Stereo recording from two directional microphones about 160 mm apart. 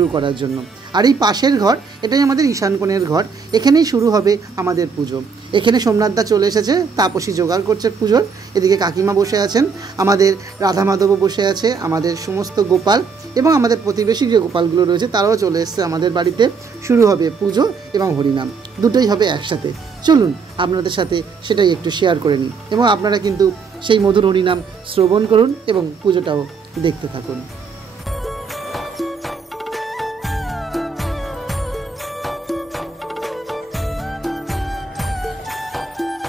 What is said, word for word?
শুরু করার জন্য। আর এই পাশের ঘর, এটাই আমাদের ঈশান কোণের ঘর, এখানেই শুরু হবে আমাদের পুজো। এখানে সোমনাথদা চলে এসেছে, তাপসী জোগাড় করছে পুজোর। এদিকে কাকিমা বসে আছেন, আমাদের রাধা মাধবও বসে আছে, আমাদের সমস্ত গোপাল এবং আমাদের প্রতিবেশী যে গোপালগুলো রয়েছে তারাও চলে এসছে আমাদের বাড়িতে। শুরু হবে পুজো এবং হরিনাম, দুটোই হবে একসাথে। চলুন আপনাদের সাথে সেটাই একটু শেয়ার করে নিই এবং আপনারা কিন্তু সেই মধুর হরিনাম শ্রবণ করুন এবং পুজোটাও দেখতে থাকুন।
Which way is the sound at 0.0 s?
30° right (ahead or behind).